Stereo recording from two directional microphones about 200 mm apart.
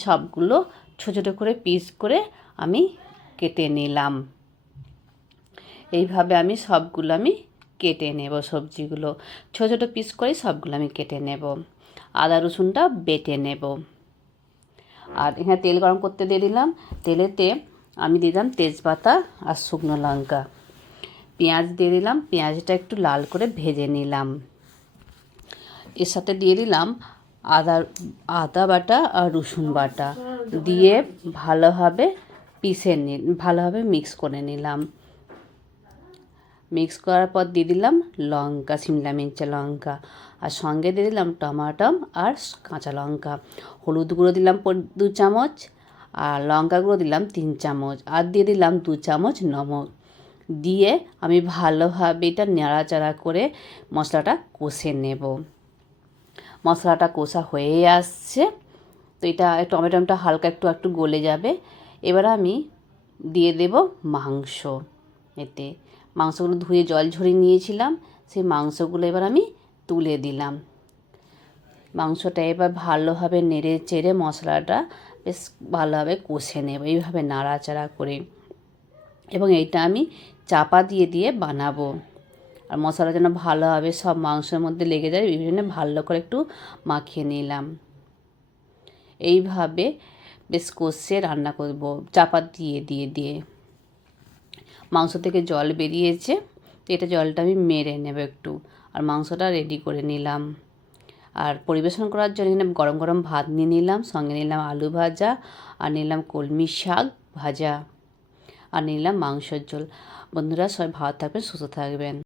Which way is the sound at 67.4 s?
Centre (ahead or behind).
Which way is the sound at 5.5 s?
5° left (ahead or behind).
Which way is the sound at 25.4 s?
15° left (ahead or behind).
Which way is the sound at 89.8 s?
5° right (ahead or behind).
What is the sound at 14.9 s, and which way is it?
A woman's voice, 10° left (ahead or behind).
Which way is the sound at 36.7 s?
Centre (ahead or behind).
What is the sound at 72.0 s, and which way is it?
A woman's voice, centre (ahead or behind).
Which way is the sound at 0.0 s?
Centre (ahead or behind).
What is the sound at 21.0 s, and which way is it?
Speech, 20° left (ahead or behind).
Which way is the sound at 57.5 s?
5° left (ahead or behind).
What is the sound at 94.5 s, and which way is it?
A woman's voice, centre (ahead or behind).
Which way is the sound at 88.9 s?
5° right (ahead or behind).